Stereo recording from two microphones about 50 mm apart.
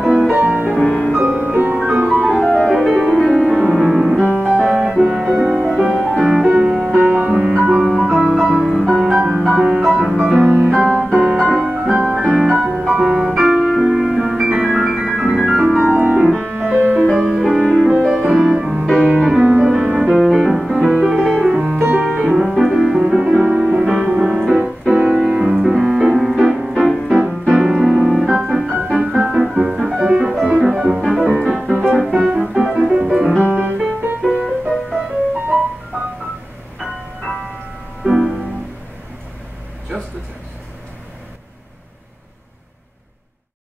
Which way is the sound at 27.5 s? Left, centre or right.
Centre.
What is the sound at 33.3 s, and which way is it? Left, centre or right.
Music, right.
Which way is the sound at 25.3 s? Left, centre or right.
Centre.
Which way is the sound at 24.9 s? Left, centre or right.
Right.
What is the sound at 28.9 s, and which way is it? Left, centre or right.
Music, centre.